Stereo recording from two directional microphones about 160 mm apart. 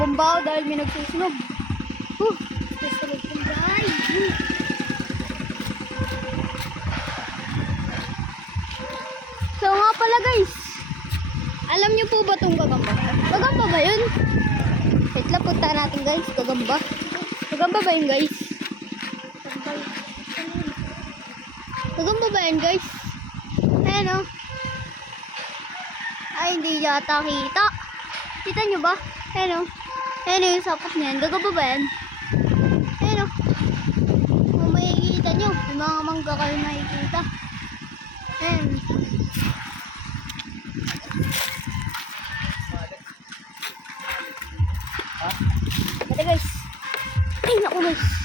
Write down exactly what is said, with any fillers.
Kumbaw dahil may nagsusunog. Huh, susunog ko guys. So nga pala guys, alam niyo po ba itong gagamba? Gagamba ba yun? Wait lang, punta natin guys, gagamba. Gagamba ba yun guys? Gagamba ba yun guys? Ayan o. Ay, hindi yata kita. Kita nyo ba? Ayan o. Ayan yung sapot niyan. Gagamba ba yan? Ayan o. Kung makikita nyo, yung mga mangga kayo makikita. Ayan. Ito guys. Ay, naku guys.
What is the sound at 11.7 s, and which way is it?
Speech, 40° right (ahead or behind).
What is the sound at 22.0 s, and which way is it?
Speech, 55° right (ahead or behind).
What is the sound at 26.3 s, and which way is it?
A child's voice, 20° right (ahead or behind).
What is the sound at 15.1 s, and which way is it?
Speech, 20° right (ahead or behind).